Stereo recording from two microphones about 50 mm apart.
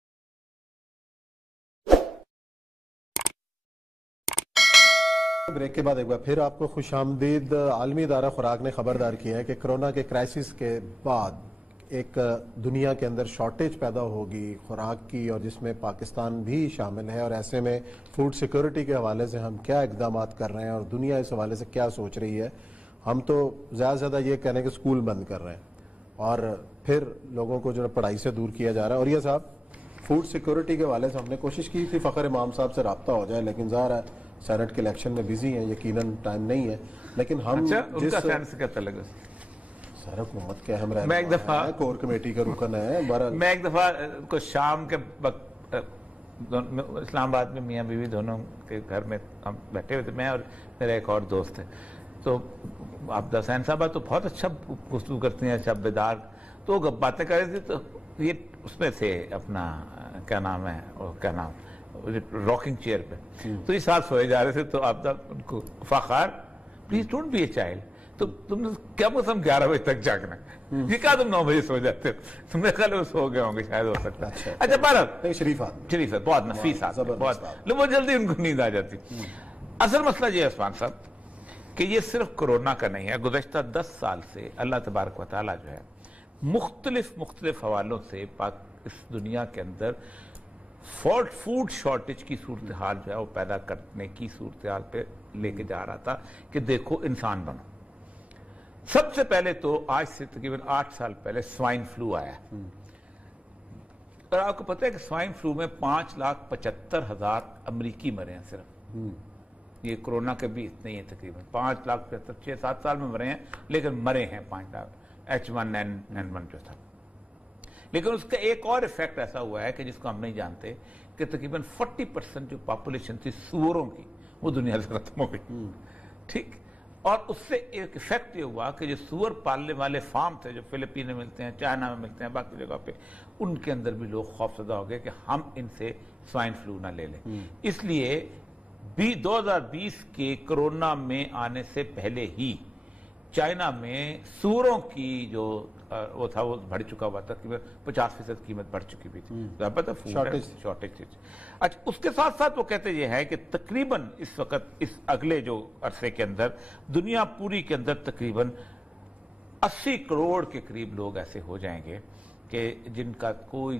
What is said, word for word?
Break के बाद एक बार फिर आपको खुशामदीद। आलमी इदारा खुराक ने खबरदार किया है कि कोरोना के क्राइसिस के बाद एक दुनिया के अंदर शॉर्टेज पैदा होगी खुराक की, और जिसमें पाकिस्तान भी शामिल है। और ऐसे में फूड सिक्योरिटी के हवाले से हम क्या इकदाम कर रहे हैं और दुनिया इस हवाले से क्या सोच रही है। हम तो ज़्यादा से ज़्यादा ये कह रहे हैं कि स्कूल बंद कर रहे हैं और फिर लोगों को जो पढ़ाई से दूर किया जा रहा है। और ये साहब फूड सिक्योरिटी के हवाले से हमने कोशिश की थी फ़खर इमाम साहब से रब्ता हो जाए, लेकिन ज़ाहिर है सेनेट के इलेक्शन में बिजी हैं, यकीनन टाइम नहीं है। लेकिन हम अच्छा, जिस सर हुकूमत के हम मैं एक दफा कोर कमेटी का रुकन है। मैं एक दफा को शाम के वक्त इस्लामाबाद में मियाँ बीवी दोनों के घर में हम बैठे हुए थे, मैं और मेरा एक और दोस्त है। तो आप दसैन साहबा तो बहुत अच्छा गुफ्तगू करती हैं, अच्छा बेदार, तो बातें कर रही थी। तो ये उसमें थे अपना क्या नाम है और क्या नाम रॉकिंग चेयर पे, तो ये साथ सोए जा रहे थे। तो आप उनको फ़ाखार please don't be a child, तो तुमने क्या पसंद ग्यारह बजे तक जागना, ये क्या तुम नौ बजे सो जाते हो? तुम्हें कल वो सो गए होंगे शायद, हो सकता है। अच्छा, अच्छा बारह शरीफ शरीफ है बहुत नफीस आदमी, बहुत वो जल्दी उनको नींद आ जाती। असल मसला ये उस्मान साहब कि ये सिर्फ कोरोना का नहीं है। गुज़श्ता दस साल से अल्लाह तबारक व तआला जो है मुख्तलिफ मुख्तलिफ हवालों से पाक इस दुनिया के अंदर फूड शॉर्टेज की सूरत हाल जो है वो पैदा करने की सूरत हाल पे लेके जा रहा था कि देखो इंसान बनो। सबसे पहले तो आज से तकरीबन आठ साल पहले स्वाइन फ्लू आया, और आपको पता है कि स्वाइन फ्लू में पांच लाख पचहत्तर हजार अमरीकी मरे हैं सिर्फ। ये कोरोना के भी इतने ही है, तकरीबन पांच लाख पचहत्तर छह सात साल में मरे हैं, लेकिन मरे हैं पांच lakh H one N N one जो था। लेकिन उसका एक और इफेक्ट ऐसा हुआ है कि जिसको हम नहीं जानते कि तकरीबन चालीस परसेंट जो पॉपुलेशन थी सूअरों की वो दुनिया से खत्म हो गई। ठीक, और उससे एक इफेक्ट ये हुआ कि जो सूअर पालने वाले फार्म थे जो फिलिपीन में मिलते हैं, चाइना में मिलते हैं, बाकी जगह पे, उनके अंदर भी लोग खौफजदा हो गए कि हम इनसे स्वाइन फ्लू ना ले लें। इसलिए दो हजार बीस के कोरोना में आने से पहले ही चाइना में सूअरों की जो वो था वो बढ़ चुका हुआ था, पचास फीसद कीमत बढ़ चुकी हुई थी। पता शॉर्टेज शॉर्टेज थी। अच्छा, उसके साथ साथ वो कहते ये है कि तकरीबन इस वक्त इस अगले जो अरसे के अंदर दुनिया पूरी के अंदर तकरीबन अस्सी करोड़ के करीब लोग ऐसे हो जाएंगे कि जिनका कोई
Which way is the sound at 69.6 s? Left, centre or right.
Centre.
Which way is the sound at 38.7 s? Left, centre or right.
Right.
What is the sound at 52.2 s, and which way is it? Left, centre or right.
A man's voice, right.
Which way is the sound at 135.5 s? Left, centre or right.
Right.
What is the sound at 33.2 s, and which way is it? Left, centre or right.
A man's voice, centre.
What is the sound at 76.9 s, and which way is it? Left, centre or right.
A man's voice, centre.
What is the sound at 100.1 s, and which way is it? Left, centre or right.
Speech, right.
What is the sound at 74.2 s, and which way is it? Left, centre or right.
A man's voice, right.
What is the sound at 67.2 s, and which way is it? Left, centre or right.
A man's voice, right.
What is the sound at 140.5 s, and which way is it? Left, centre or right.
Speech, right.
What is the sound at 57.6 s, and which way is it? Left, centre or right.
A man's voice, right.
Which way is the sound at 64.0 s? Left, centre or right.
Centre.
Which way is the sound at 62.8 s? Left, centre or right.
Right.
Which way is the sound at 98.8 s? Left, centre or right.
Right.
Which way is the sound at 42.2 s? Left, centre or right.
Right.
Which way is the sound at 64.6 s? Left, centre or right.
Right.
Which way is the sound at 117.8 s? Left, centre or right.
Right.